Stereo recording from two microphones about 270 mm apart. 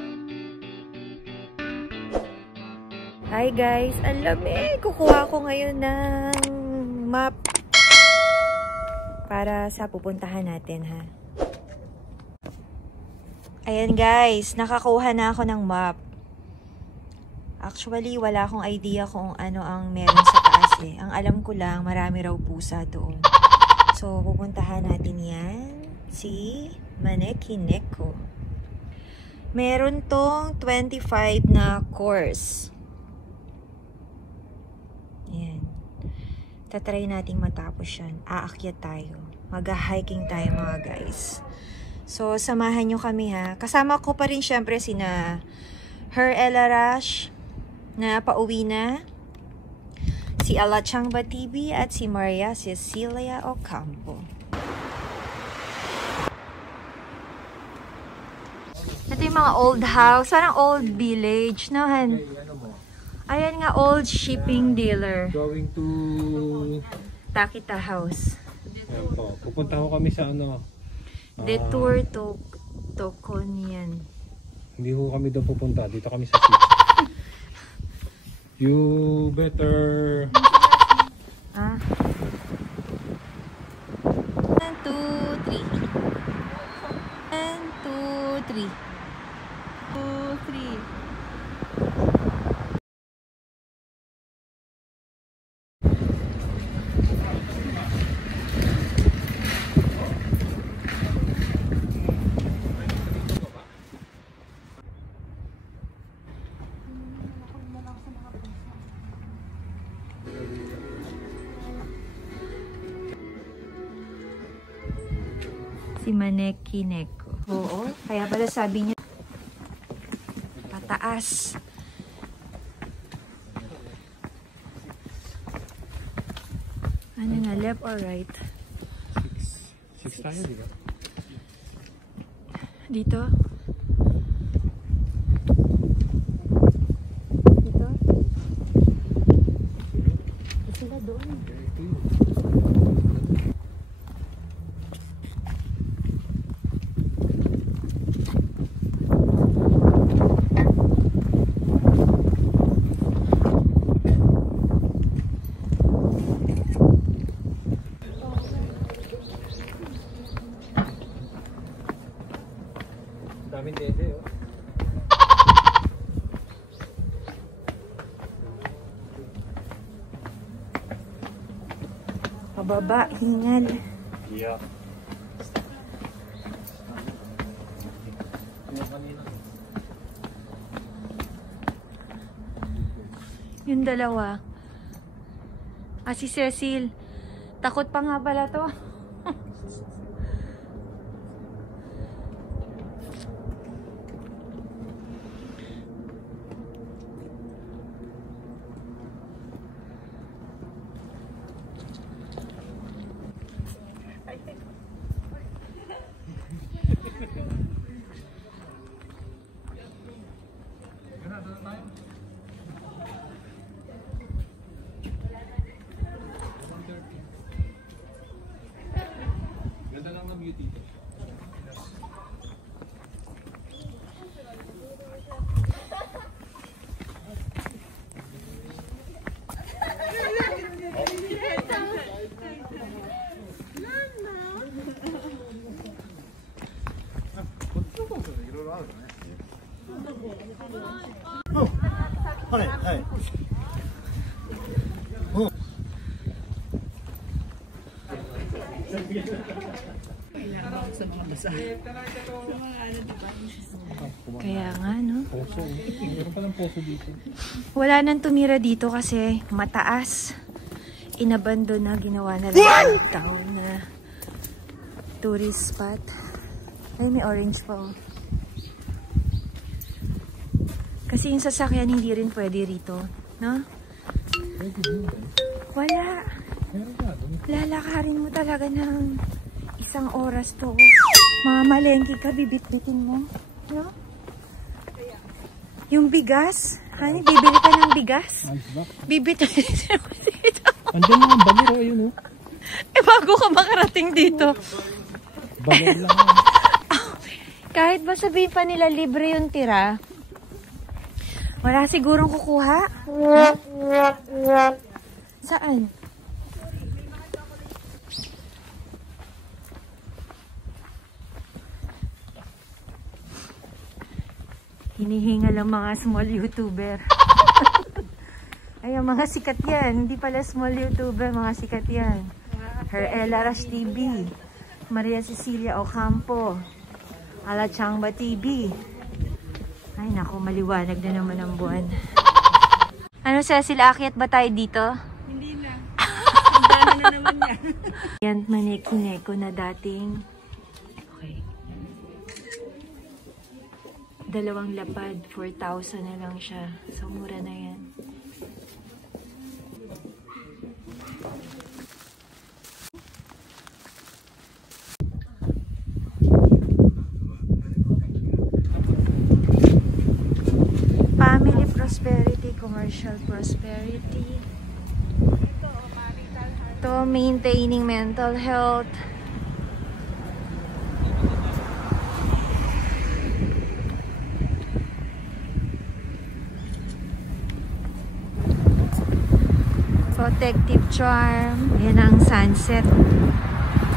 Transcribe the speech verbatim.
Hi guys, ang lamig! Kukuha ko ngayon ng map para sa pupuntahan natin, ha. Ayan guys, nakakuha na ako ng map. Actually, wala akong idea kung ano ang meron sa taas eh. Ang alam ko lang, marami raw pusa doon. So, pupuntahan natin yan. Si Manekineko. Meron tong twenty-five na course. Ayan. Tatry nating matapos yan. Aakyat tayo. Mag-hiking tayo mga guys. So, samahan nyo kami ha. Kasama ko pa rin syempre sina Her Elarash na pauwi na. Si Alachang Batibi at si Maria Cecilia Ocampo. Ito yung mga old house. Parang old village, no, Han? Ayan nga, old shipping dealer. Going to Takita House. Ayan po. Pupunta ko kami sa ano? Detour uh, to Tokonian. Hindi ko kami doon pupunta. Dito kami sa city. You better... Ah. One, two, three. One, two, three. Two, three. Si Manekineko. Oo. Kaya pala sabi niya pataas. Ano na, left or right? Six. Six, Six. tayo, di ba? Dito? Dito? Sila doon. Daming dede, oh. Pababa, hingal. Yeah. Yung dalawa. Ah, si Cecil. Takot pa nga pala to. Ganda lang ng beauty.はい、はい。お。Sa mga basa. Sa mga ano, diba? Kaya nga, no? Poso. Meron pa ng poso dito. Wala nang tumira dito kasi mataas. Inabandon na, ginawa na lang ang tao na tourist spot. Ay, may orange pa, oh. Kasi yung sasakyan hindi rin pwede rito, no? Wala. Lalakarin mo talaga ng isang oras to. Mamalengke ka, bibit-bitin mo, no? Yung bigas, hani, bibili ka ng bigas? Bibit-bitin mo dito. Andiyan mga balero, yun, oh. Eh, bago ka makarating dito. Balero lang. Kahit ba sabihin pa nila libre yung tira, wala sigurong kukuha. Saan? Hinihingal ang mga small YouTuber. Ay, ang mga sikat yan. Hindi pala small YouTuber, mga sikat yan. Her Ella Rush T V, Maria Cecilia Ocampo, Ala Changba T V. Ay, naku, maliwanag na naman ang buwan. Ano, Cecil, aakyat ba tayo dito? Hindi na. Ang na naman niya. Yan, maneki-neko na dating. Okay. Dalawang lapad, four thousand na lang siya. So, mura na yan. Family prosperity, commercial prosperity. To maintaining mental health. Protective charm. Yan ang sunset.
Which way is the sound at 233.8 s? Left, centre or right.
Left.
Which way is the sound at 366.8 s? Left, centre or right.
Centre.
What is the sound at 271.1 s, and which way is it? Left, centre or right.
Speech, centre.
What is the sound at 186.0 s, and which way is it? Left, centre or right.
A woman's voice, centre.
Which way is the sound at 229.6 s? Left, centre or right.
Left.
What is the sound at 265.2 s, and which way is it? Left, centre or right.
Speech, centre.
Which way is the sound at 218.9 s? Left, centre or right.
Left.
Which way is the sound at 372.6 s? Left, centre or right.
Right.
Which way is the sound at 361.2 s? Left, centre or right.
Centre.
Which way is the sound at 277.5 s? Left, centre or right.
Centre.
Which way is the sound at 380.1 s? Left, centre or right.
Centre.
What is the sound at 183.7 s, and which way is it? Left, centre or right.
A woman's voice, centre.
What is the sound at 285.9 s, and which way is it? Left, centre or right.
Speech, centre.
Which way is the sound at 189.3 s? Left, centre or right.
Centre.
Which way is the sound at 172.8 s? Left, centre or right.
Centre.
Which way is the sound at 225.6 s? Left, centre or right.
Centre.